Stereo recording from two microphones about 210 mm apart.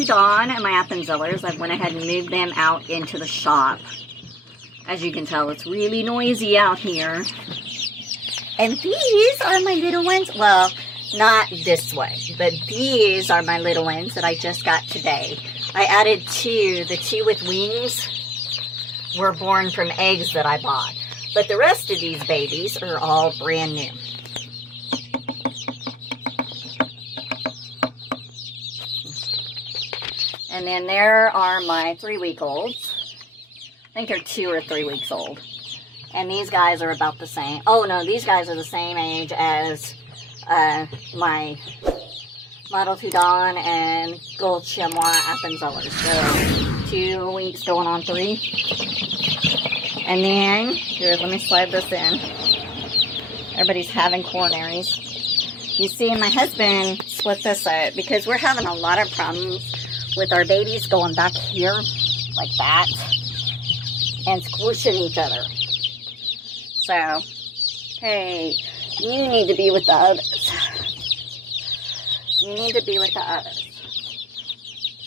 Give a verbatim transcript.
Dawn and my Appenzeller's, I went ahead and moved them out into the shop. As you can tell, it's really noisy out here. And these are my little ones. Well, not this way, but these are my little ones that I just got today. I added two. The two with wings were born from eggs that I bought. But the rest of these babies are all brand new. And then there are my three-week-olds. I think they're two or three weeks old. And these guys are about the same. Oh, no, these guys are the same age as uh, my Model two Dawn and Gold Chamois Appenzellers. So, two weeks going on three. And then, here, let me slide this in. Everybody's having coronaries. You see, my husband split this up because we're having a lot of problems with our babies going back here, like that, and squishing each other. So, hey, you need to be with the others. You need to be with the others.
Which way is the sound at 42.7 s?
15° left (ahead or behind).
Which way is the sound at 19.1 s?
5° left (ahead or behind).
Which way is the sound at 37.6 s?
15° left (ahead or behind).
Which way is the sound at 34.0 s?
10° left (ahead or behind).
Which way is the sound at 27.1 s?
50° left (ahead or behind).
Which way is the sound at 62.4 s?
20° right (ahead or behind).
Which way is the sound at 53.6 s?
5° left (ahead or behind).